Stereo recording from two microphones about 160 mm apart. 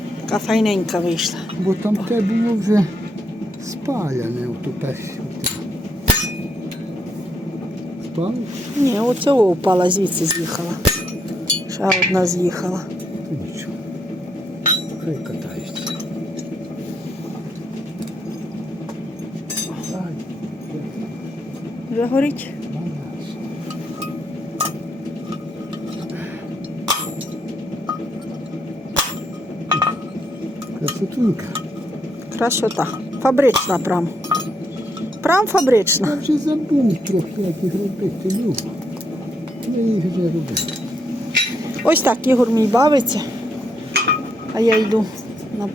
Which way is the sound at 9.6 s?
30° right (ahead or behind).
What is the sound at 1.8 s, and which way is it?
Speech, 15° right (ahead or behind).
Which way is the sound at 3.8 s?
20° right (ahead or behind).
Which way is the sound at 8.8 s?
15° right (ahead or behind).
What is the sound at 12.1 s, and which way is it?
Speech, 20° right (ahead or behind).